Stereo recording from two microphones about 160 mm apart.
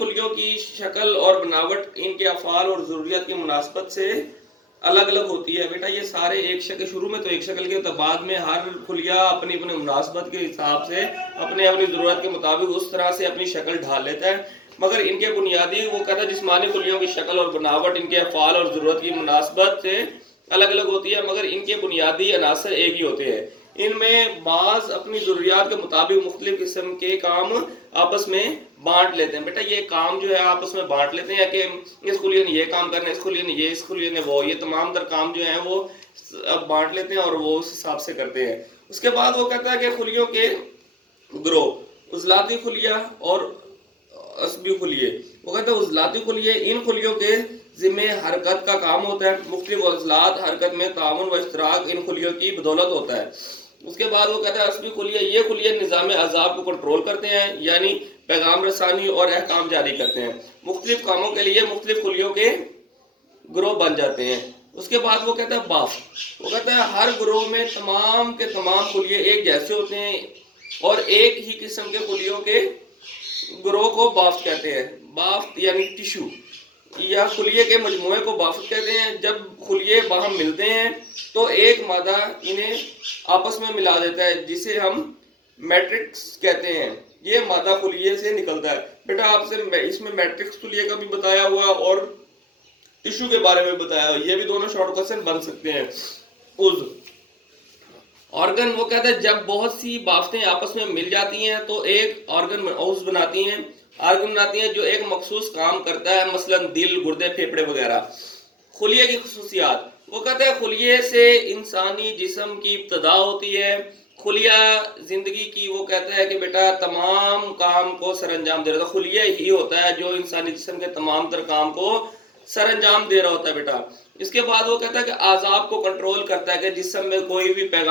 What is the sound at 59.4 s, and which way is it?
A man's voice, 65° left (ahead or behind).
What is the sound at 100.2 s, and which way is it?
A man's voice, 30° right (ahead or behind).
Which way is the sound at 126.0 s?
25° right (ahead or behind).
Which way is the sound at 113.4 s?
65° left (ahead or behind).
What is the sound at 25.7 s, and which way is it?
A man's voice, 25° right (ahead or behind).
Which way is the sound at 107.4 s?
25° right (ahead or behind).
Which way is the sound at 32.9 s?
65° left (ahead or behind).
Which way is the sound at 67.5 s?
20° right (ahead or behind).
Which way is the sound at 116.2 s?
25° right (ahead or behind).